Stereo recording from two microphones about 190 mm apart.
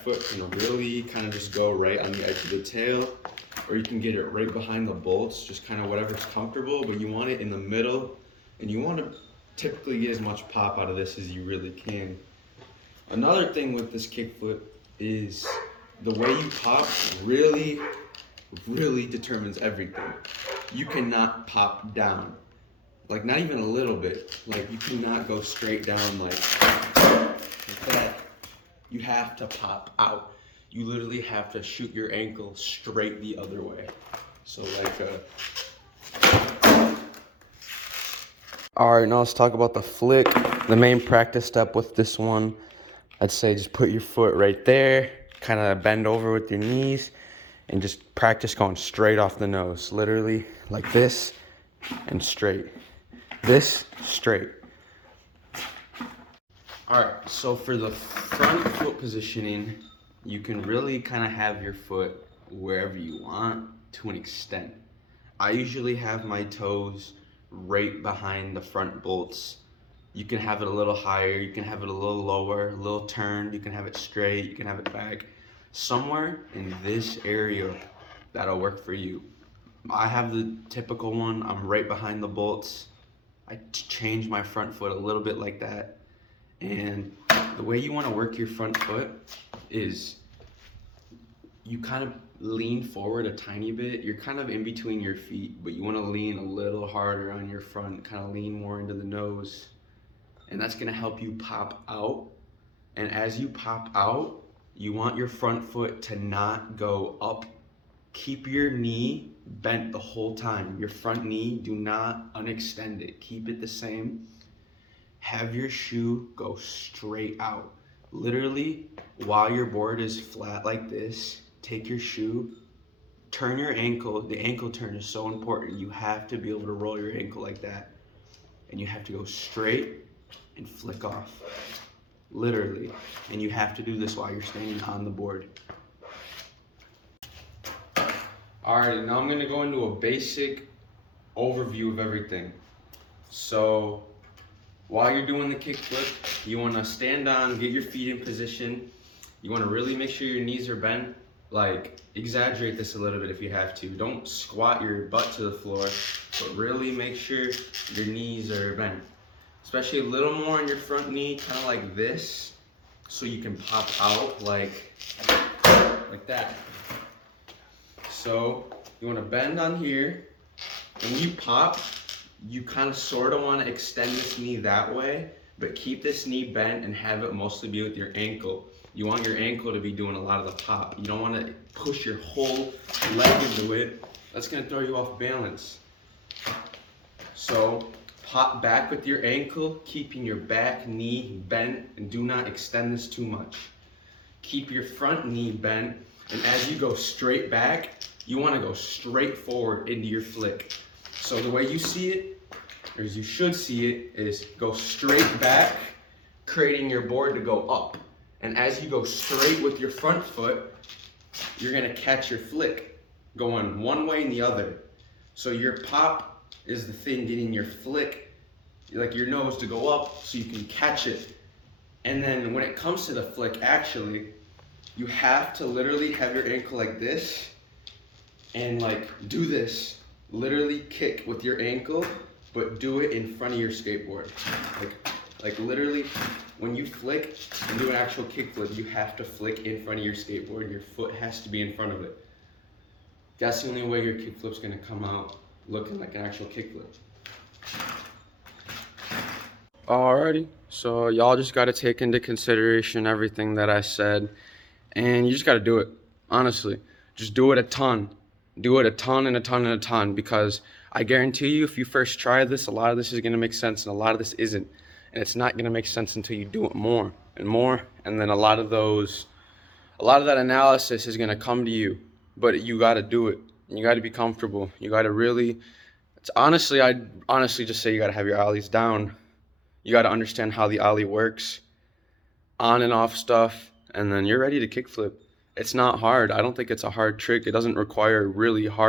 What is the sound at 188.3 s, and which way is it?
Speech, 25° right (ahead or behind).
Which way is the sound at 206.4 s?
25° right (ahead or behind).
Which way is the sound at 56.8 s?
30° right (ahead or behind).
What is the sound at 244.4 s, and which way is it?
Speech, 30° right (ahead or behind).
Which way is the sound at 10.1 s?
40° right (ahead or behind).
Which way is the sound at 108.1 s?
15° right (ahead or behind).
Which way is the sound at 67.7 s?
15° right (ahead or behind).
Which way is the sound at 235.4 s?
25° right (ahead or behind).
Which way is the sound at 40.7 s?
10° right (ahead or behind).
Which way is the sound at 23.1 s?
40° right (ahead or behind).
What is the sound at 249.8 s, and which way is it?
Speech, 5° right (ahead or behind).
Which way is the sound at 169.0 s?
25° right (ahead or behind).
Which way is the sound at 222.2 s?
30° right (ahead or behind).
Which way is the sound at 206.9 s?
20° right (ahead or behind).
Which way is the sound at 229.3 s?
25° right (ahead or behind).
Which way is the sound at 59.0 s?
20° right (ahead or behind).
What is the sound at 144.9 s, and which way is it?
Speech, 25° right (ahead or behind).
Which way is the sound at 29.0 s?
35° right (ahead or behind).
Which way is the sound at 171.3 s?
30° right (ahead or behind).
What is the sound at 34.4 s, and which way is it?
Speech, 35° right (ahead or behind).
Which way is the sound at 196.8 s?
30° right (ahead or behind).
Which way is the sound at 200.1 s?
30° right (ahead or behind).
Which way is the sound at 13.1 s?
40° right (ahead or behind).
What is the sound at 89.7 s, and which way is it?
Speech, 20° right (ahead or behind).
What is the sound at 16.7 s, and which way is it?
Speech, 45° right (ahead or behind).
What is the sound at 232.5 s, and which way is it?
Speech, 25° right (ahead or behind).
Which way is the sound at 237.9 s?
25° right (ahead or behind).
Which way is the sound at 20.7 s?
40° right (ahead or behind).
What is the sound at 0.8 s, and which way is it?
Speech, 40° right (ahead or behind).